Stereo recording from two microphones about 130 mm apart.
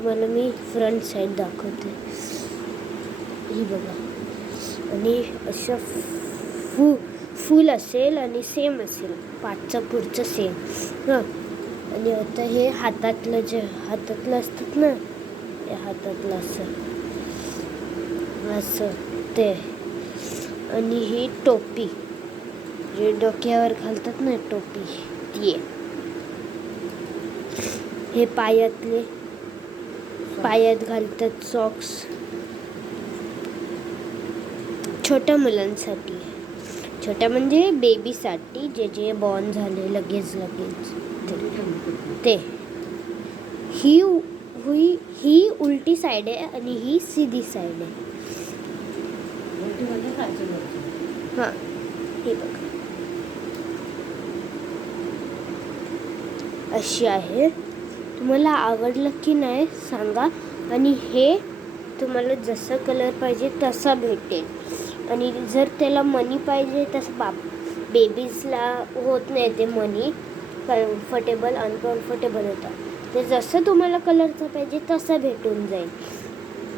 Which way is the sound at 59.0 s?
10° right (ahead or behind).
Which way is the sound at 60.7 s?
10° left (ahead or behind).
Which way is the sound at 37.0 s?
5° right (ahead or behind).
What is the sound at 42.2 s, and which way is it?
A child's voice, 10° right (ahead or behind).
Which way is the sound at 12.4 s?
30° right (ahead or behind).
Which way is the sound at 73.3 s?
5° right (ahead or behind).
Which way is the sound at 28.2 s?
10° right (ahead or behind).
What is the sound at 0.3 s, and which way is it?
Speech, centre (ahead or behind).